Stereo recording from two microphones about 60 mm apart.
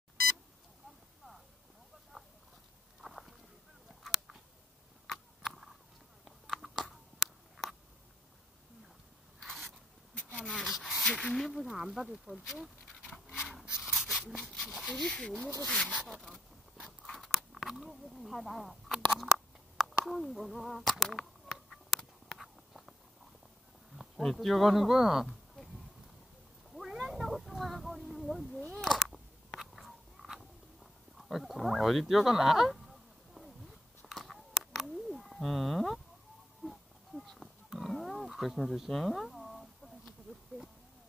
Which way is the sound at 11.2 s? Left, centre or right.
Centre.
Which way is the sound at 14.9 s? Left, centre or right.
Centre.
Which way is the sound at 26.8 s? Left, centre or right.
Centre.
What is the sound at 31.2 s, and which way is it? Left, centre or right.
Speech, centre.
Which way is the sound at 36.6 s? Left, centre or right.
Right.